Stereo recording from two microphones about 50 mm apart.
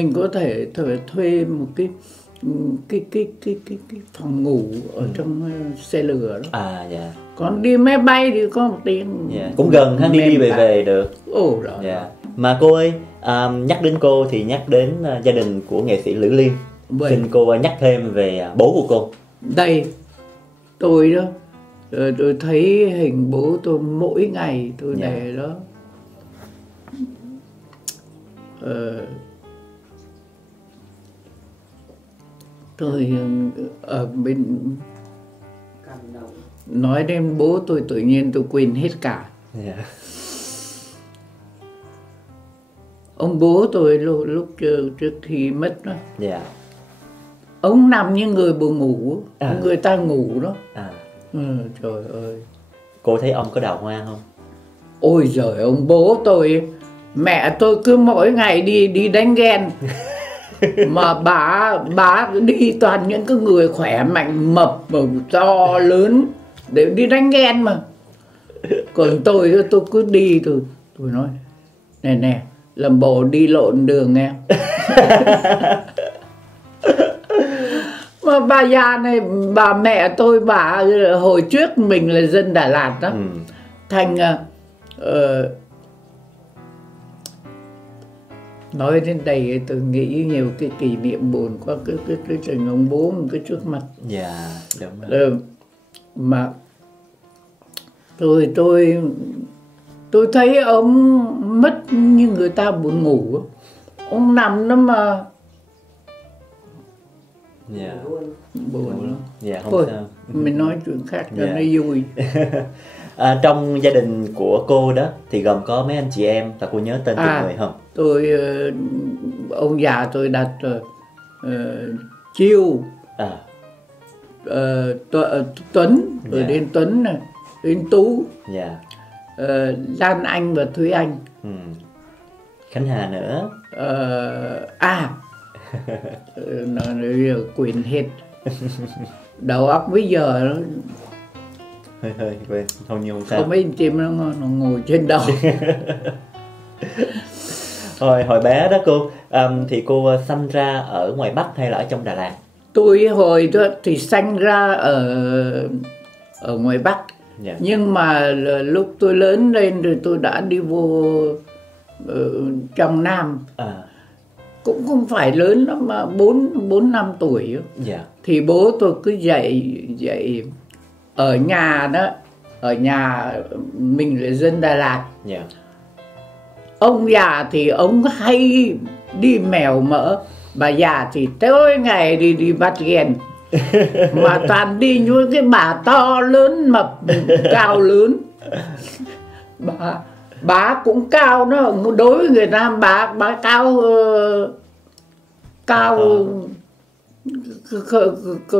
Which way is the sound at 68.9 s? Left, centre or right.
Centre.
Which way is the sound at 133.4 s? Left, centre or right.
Centre.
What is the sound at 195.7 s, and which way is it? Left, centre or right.
Speech, centre.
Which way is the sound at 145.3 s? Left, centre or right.
Right.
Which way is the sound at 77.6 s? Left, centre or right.
Centre.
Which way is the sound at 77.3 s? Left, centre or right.
Right.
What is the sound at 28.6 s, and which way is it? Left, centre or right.
Speech, centre.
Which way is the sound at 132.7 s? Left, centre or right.
Right.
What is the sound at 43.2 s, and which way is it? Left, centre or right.
Music, centre.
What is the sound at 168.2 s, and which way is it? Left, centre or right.
Speech, centre.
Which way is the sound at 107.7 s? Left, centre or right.
Right.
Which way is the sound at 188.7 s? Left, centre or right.
Centre.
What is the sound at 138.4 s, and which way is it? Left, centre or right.
Speech, right.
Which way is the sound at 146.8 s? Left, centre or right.
Centre.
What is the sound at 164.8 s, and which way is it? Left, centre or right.
Speech, centre.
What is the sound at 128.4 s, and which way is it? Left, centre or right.
Speech, right.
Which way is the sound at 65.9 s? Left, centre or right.
Centre.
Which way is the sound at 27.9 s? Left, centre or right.
Centre.